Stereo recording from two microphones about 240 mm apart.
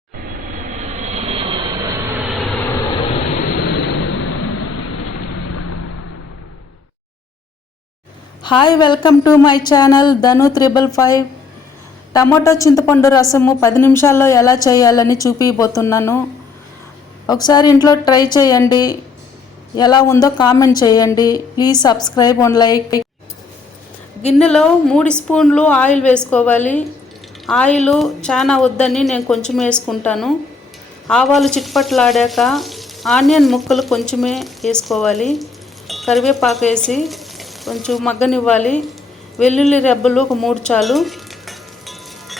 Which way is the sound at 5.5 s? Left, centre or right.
Left.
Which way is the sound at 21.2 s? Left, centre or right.
Centre.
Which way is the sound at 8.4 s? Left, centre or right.
Centre.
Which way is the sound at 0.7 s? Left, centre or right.
Right.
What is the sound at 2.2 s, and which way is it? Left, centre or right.
Vehicle, centre.